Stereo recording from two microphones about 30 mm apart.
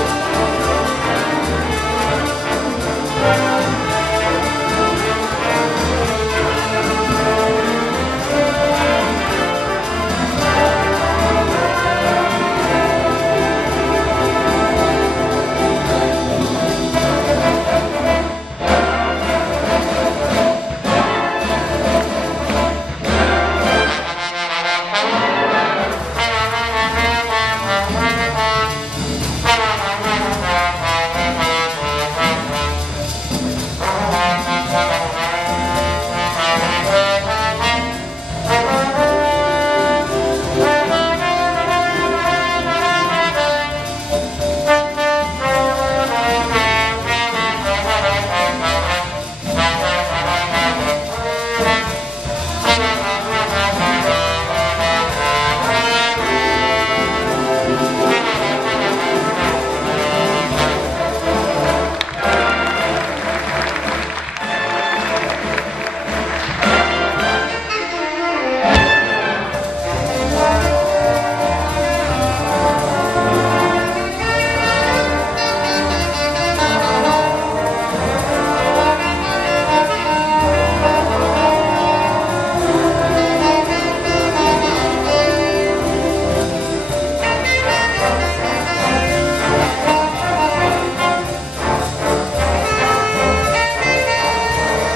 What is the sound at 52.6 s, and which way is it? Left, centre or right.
Trombone, centre.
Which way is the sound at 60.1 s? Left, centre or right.
Centre.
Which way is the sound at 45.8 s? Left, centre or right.
Centre.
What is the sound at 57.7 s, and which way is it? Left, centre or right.
Music, centre.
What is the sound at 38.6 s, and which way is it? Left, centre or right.
Trombone, centre.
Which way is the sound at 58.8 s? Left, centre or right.
Centre.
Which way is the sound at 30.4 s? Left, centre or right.
Centre.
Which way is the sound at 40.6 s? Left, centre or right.
Centre.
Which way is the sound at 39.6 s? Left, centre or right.
Centre.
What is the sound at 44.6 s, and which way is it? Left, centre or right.
Brass instrument, centre.